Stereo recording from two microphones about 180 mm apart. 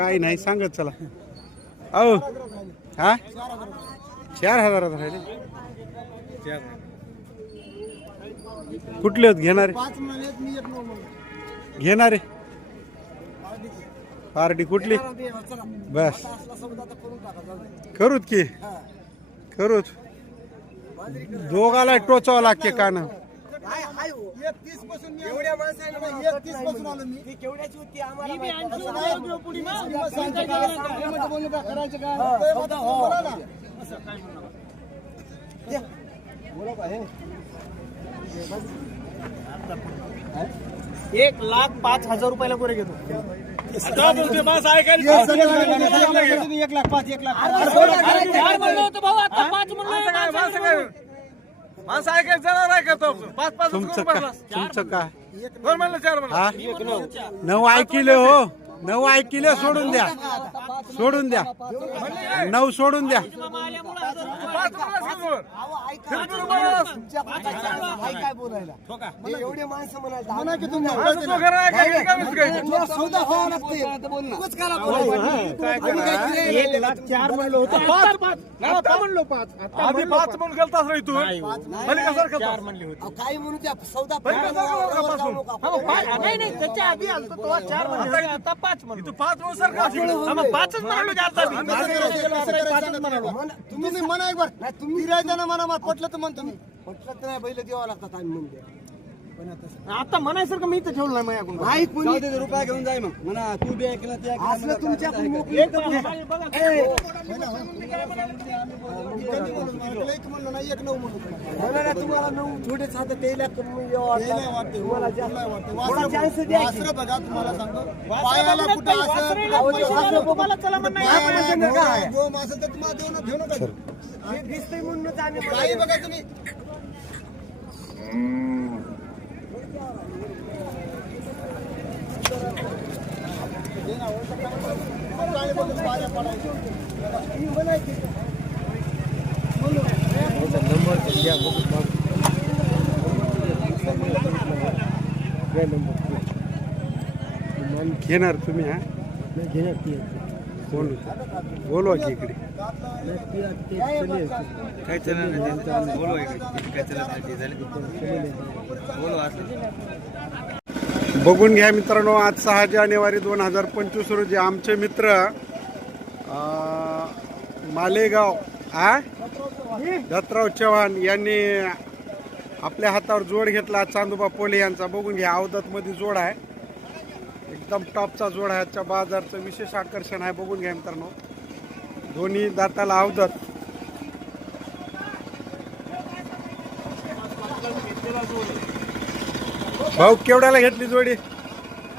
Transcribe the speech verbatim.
काय नाही सांगत चला. अहो हा चार हजारात राहिले. कुठले आहेत घेणारे? घेणारे पार्टी कुठली? बस करूत की करूत. दोघाला टोचावं लागते कान. एक लाख पाच हजार रुपयाला पुरे घेतो. एक लाख पाच एक लाख माणसं ऐकायचं जनावर ऐकतो. पाच पाच तुमचं काय दोन म्हणलं चार म्हणलं नऊ ऐकिले हो. नऊ ऐकिले सोडून द्या सोडून द्या नऊ सोडून द्या. एवढे माणसं म्हणाल एक लाख चार म्हणलं होतं. पाच म्हणलो पाच आधी पाच म्हणून गेलतास रे तू. चार म्हणले होते काही म्हणून त्या सौदा नाही नाही त्याच्या आधी आलतो तो चार म्हणले. आता पाच म्हणलो तू. पाच म्हणून सरकार पाचच म्हणालो. तुम्ही म्हणा एक बार. तुम्ही राहायचं म्हणा मग पटलं तर म्हणतो मी. पटलं तर नाही बैल देवा लागतात आम्ही म्हणते. आता म्हणायसारखं मी तर ठेवलं नाही माझ्याकडून. रुपया घेऊन जाय मग म्हणा. तू बी ऐकलं ते असलं तुमच्या एक नऊ म्हणून तुम्हाला नऊ छोटे साधं तेला तुम्हाला चान्स द्या बघा. तुम्हाला सांगतो पायाला कुठं असं तुम्हाला चला म्हणा जो मास तर तुम्हाला देऊ न घेऊ नका. दिसतंय म्हणूनच आम्ही काही बघा तुम्ही. घेणार तुम्ही? हा घेणार कोण बोलवा की इकडे काय चॅनल बोलवा इकडे काय चॅनल बोलवा. बघून घ्या मित्रांनो. आज सहा जानेवारी दोन हजार पंचवीस रोजी आमचे मित्र मालेगाव आ दत्तराव चव्हाण यांनी आपल्या हातावर जोड घेतला चांदोबा पोले यांचा. बघून घ्या अवधत मध्ये जोड आहे. एकदम टॉपचा जोड आहे. आजच्या बाजारचं विशेष आकर्षण आहे. बघून घ्या मित्रांनो. दोन्ही दाताला अवधत. भाऊ केवढ्याला घेतली जोडी?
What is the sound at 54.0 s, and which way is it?
A man's voice, 35° left (ahead or behind).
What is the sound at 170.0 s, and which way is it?
Speech, 10° left (ahead or behind).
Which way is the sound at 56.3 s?
30° left (ahead or behind).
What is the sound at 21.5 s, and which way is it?
A man's voice, 35° left (ahead or behind).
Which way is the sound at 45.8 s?
60° left (ahead or behind).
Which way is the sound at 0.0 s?
50° left (ahead or behind).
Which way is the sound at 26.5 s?
15° right (ahead or behind).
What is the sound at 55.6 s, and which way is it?
Speech, 10° right (ahead or behind).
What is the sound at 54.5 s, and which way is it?
A man's voice, 10° left (ahead or behind).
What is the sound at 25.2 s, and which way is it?
A man's voice, 60° left (ahead or behind).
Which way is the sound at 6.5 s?
75° left (ahead or behind).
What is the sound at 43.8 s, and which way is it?
A man's voice, 45° left (ahead or behind).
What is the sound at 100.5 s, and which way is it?
Speech, 10° right (ahead or behind).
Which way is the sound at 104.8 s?
45° left (ahead or behind).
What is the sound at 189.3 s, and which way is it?
Vehicle, 35° left (ahead or behind).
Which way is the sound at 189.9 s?
Centre (ahead or behind).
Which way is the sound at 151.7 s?
10° left (ahead or behind).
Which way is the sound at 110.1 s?
20° left (ahead or behind).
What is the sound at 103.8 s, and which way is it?
Speech, 30° left (ahead or behind).